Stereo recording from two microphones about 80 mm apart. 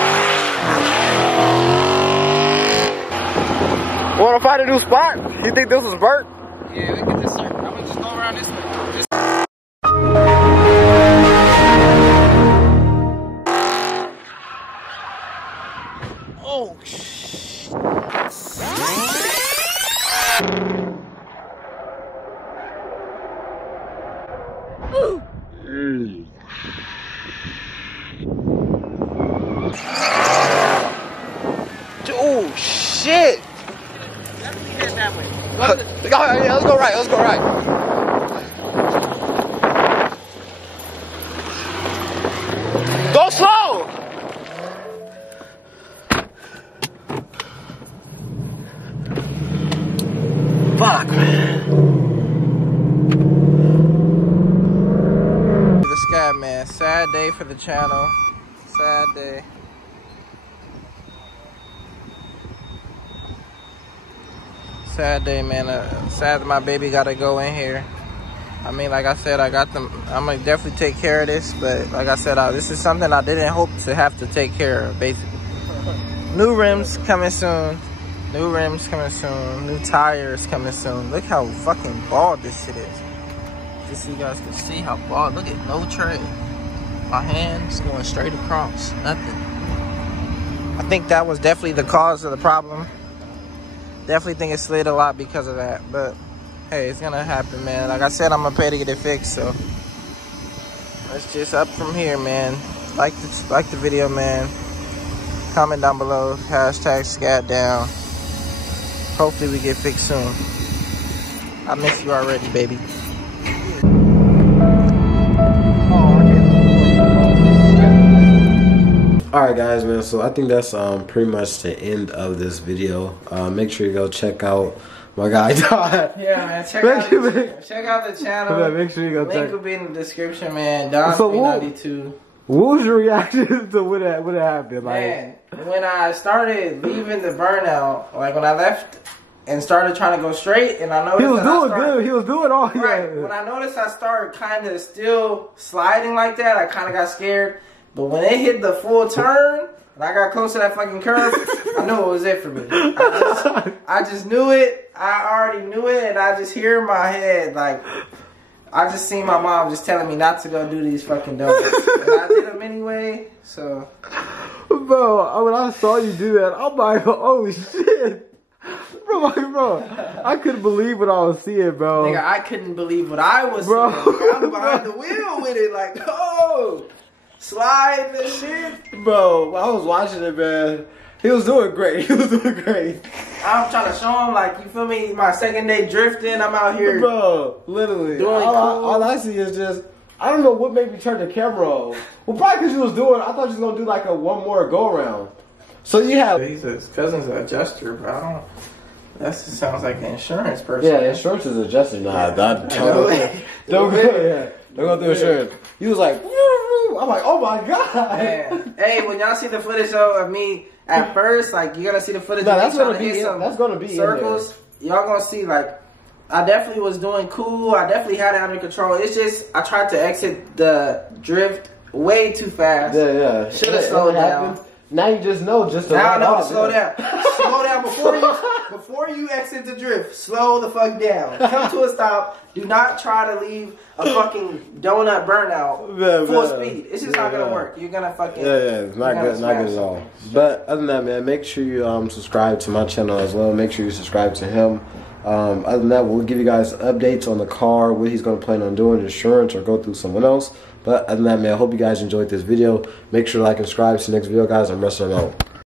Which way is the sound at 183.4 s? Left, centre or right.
Centre.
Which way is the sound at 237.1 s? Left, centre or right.
Left.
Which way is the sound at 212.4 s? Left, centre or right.
Left.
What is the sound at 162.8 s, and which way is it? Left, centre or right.
Speech, right.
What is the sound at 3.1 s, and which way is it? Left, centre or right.
Vehicle, centre.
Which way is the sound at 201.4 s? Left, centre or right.
Left.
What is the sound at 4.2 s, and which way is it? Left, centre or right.
Speech, right.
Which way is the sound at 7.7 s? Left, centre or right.
Centre.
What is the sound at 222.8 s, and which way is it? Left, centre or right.
A man's voice, left.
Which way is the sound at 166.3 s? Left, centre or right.
Left.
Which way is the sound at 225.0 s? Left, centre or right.
Left.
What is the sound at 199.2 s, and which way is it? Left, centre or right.
Speech, right.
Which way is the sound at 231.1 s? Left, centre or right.
Centre.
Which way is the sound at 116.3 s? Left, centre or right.
Centre.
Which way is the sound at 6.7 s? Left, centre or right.
Right.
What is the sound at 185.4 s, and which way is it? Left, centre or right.
A man's voice, right.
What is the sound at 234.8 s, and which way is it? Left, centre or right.
A man's voice, right.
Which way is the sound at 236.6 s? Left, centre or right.
Centre.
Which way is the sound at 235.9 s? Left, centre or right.
Left.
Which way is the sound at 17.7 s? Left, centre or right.
Right.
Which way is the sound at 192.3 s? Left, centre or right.
Left.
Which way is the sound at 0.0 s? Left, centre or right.
Centre.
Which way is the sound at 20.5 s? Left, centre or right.
Left.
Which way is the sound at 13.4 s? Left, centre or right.
Left.